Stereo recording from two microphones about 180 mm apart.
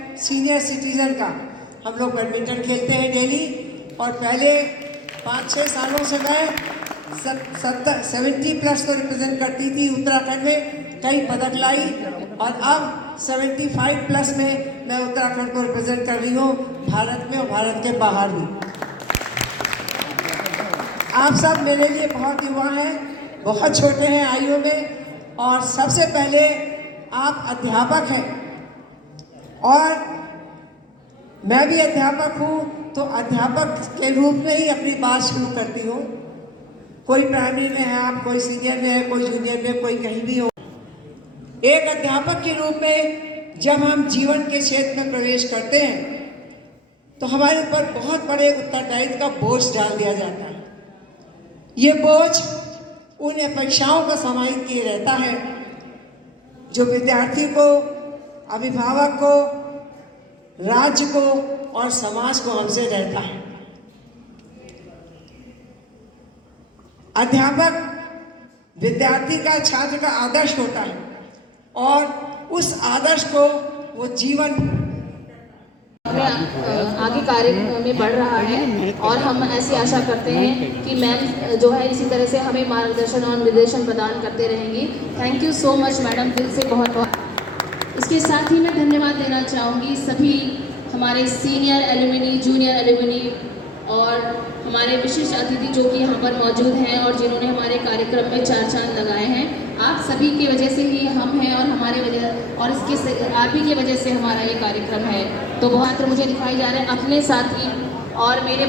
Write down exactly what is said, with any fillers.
Senior citizen का हम लोग बैडमिंटन खेलते हैं डेली, और पहले पाँच छः सालों से मैं सत्तर सेवेंटी प्लस को रिप्रेजेंट करती थी उत्तराखंड में, कई पदक लाई, और अब पचहत्तर प्लस में मैं उत्तराखंड को रिप्रेजेंट कर रही हूँ भारत में और भारत के बाहर भी। आप सब मेरे लिए बहुत युवा हैं, बहुत छोटे हैं आयु में, और सबसे पहले आप अध्यापक हैं और मैं भी अध्यापक हूँ, तो अध्यापक के रूप में ही अपनी बात शुरू करती हूँ। कोई प्राइमरी में है आप, कोई सीनियर में है, कोई जूनियर में, कोई कहीं भी हो। एक अध्यापक के रूप में जब हम जीवन के क्षेत्र में प्रवेश करते हैं तो हमारे ऊपर बहुत बड़े उत्तरदायित्व का बोझ डाल दिया जाता है। ये बोझ उन अपेक्षाओं का समाहित किए रहता है जो विद्यार्थी को, अभिभावक को, राज्य को और समाज को हमसे रहता है। अध्यापक विद्यार्थी का, छात्र का आदर्श होता है और उस आदर्श को वो जीवन आगे कार्य में बढ़ रहा है, और हम ऐसी आशा करते हैं कि मैम जो है इसी तरह से हमें मार्गदर्शन और निर्देशन प्रदान करते रहेंगी। Thank you so much madam, दिल से बहुत बहुत। इसके साथ ही मैं धन्यवाद देना चाहूँगी सभी हमारे सीनियर एलुमनी, जूनियर एलुमनी और हमारे विशिष्ट अतिथि जो कि यहाँ पर मौजूद हैं और जिन्होंने हमारे कार्यक्रम में चार चांद लगाए हैं। आप सभी की वजह से ही हम हैं और हमारे वजह और इसके आप ही की वजह से हमारा ये कार्यक्रम है। तो बहुत मुझे दिखाई जा रहा है अपने साथी और मेरे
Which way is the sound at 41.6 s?
30° right (ahead or behind).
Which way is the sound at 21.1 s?
25° right (ahead or behind).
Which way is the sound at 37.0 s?
25° right (ahead or behind).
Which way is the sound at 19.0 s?
35° left (ahead or behind).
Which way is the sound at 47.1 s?
25° right (ahead or behind).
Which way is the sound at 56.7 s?
25° right (ahead or behind).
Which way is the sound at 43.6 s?
30° right (ahead or behind).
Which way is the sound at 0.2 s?
25° right (ahead or behind).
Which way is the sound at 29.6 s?
25° right (ahead or behind).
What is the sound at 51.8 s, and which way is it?
A man's voice, 25° right (ahead or behind).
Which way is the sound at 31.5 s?
25° right (ahead or behind).